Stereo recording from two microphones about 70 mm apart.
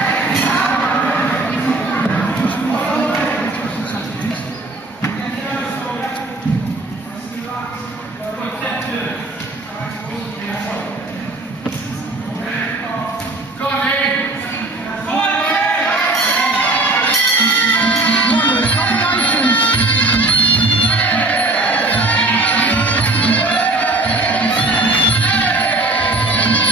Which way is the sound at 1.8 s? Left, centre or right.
Centre.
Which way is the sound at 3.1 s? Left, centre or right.
Centre.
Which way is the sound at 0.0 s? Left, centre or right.
Centre.